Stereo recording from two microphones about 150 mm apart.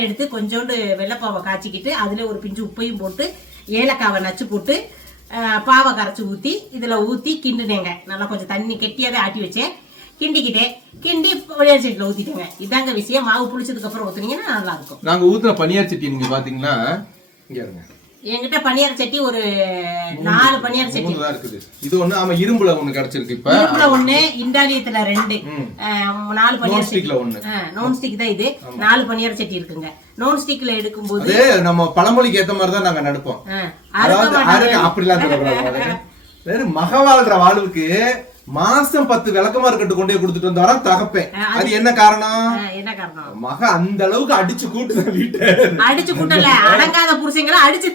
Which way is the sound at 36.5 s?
10° left (ahead or behind).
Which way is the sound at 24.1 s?
25° right (ahead or behind).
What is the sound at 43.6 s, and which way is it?
A man's voice, 5° left (ahead or behind).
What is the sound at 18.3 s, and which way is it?
Speech, 15° right (ahead or behind).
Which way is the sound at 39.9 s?
10° left (ahead or behind).